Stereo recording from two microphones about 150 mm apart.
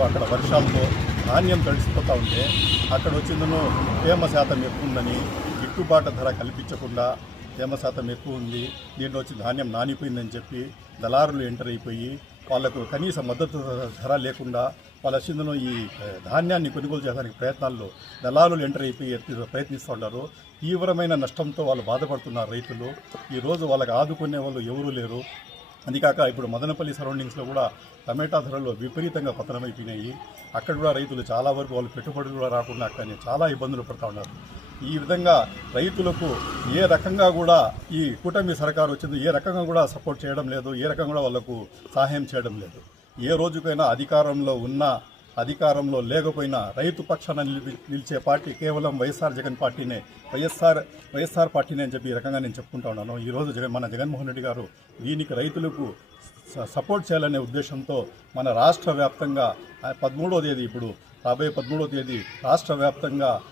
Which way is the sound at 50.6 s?
40° right (ahead or behind).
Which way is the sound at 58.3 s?
20° right (ahead or behind).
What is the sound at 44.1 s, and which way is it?
A man's voice, 25° right (ahead or behind).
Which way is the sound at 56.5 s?
45° right (ahead or behind).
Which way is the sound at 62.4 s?
20° right (ahead or behind).